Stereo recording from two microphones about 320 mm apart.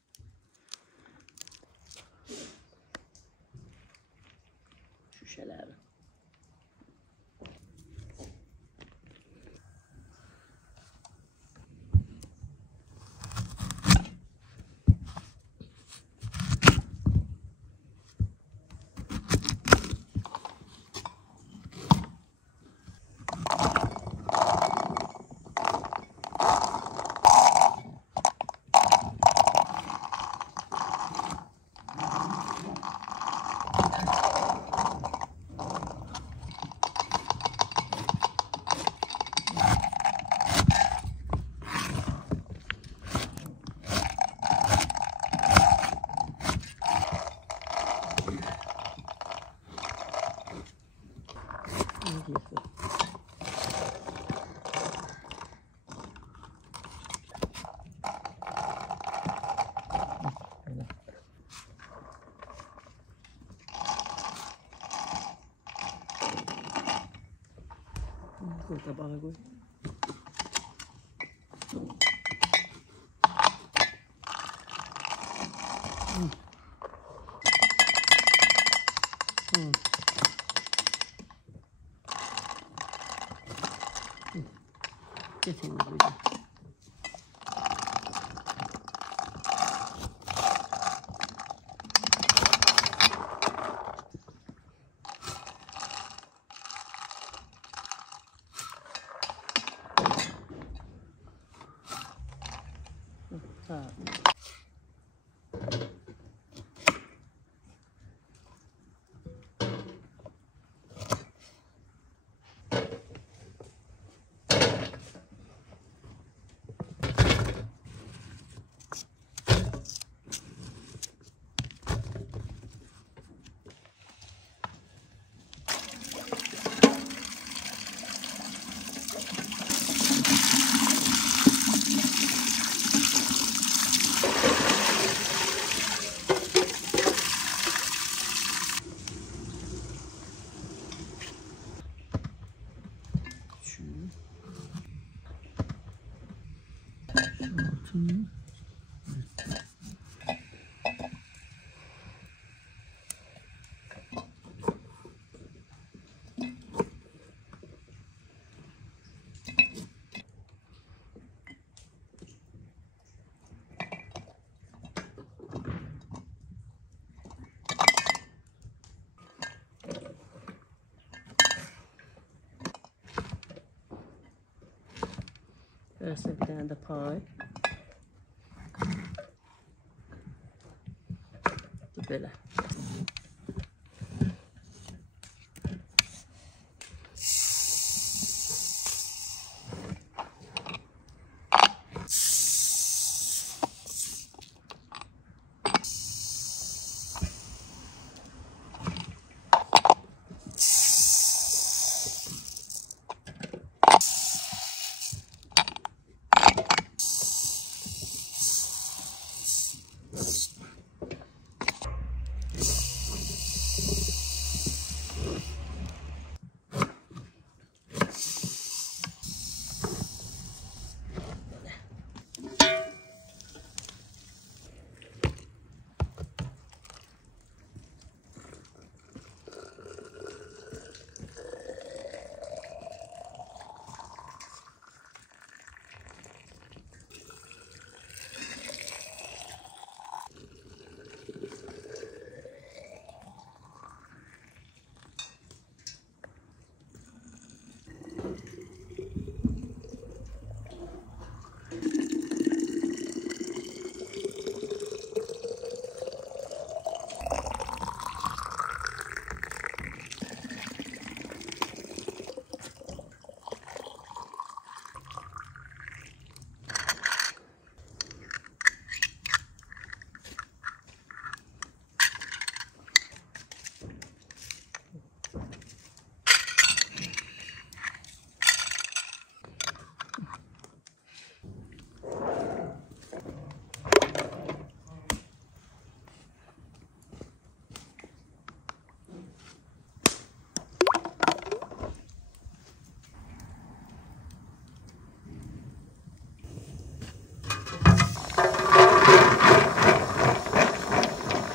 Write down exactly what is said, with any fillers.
Şüşələri. Koy tabağa koy. Hmm. Hmm. Hmm. Kesin koyacağım. Ha. Şortunu First I've done the pie. Böyle.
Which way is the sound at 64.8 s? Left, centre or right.
Centre.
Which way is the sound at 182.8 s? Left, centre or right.
Centre.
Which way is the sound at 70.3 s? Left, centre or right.
Centre.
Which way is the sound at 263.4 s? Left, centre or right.
Centre.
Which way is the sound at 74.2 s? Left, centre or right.
Centre.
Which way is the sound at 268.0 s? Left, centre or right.
Centre.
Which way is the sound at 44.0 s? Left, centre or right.
Left.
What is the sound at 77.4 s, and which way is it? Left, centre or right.
Cowbell, centre.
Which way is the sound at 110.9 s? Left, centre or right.
Centre.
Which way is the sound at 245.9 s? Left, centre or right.
Left.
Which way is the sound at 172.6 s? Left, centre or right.
Centre.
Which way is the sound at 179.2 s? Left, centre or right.
Centre.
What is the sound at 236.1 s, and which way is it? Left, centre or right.
Water, centre.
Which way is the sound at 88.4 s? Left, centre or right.
Centre.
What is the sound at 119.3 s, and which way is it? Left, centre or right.
Vehicle, left.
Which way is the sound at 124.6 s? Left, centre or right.
Centre.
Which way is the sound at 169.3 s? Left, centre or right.
Centre.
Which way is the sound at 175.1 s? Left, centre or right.
Centre.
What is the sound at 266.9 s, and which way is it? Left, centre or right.
Mechanisms, centre.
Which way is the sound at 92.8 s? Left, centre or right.
Centre.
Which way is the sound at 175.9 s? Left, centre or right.
Centre.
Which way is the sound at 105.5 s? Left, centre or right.
Centre.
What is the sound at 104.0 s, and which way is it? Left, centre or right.
Dishes, centre.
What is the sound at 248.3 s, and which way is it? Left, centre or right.
Water, centre.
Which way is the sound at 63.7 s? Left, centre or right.
Centre.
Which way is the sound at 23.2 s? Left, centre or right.
Centre.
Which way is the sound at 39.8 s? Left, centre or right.
Left.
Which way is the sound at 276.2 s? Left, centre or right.
Centre.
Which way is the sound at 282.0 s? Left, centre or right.
Right.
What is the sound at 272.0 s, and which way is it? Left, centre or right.
Mechanisms, centre.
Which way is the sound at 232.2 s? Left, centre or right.
Centre.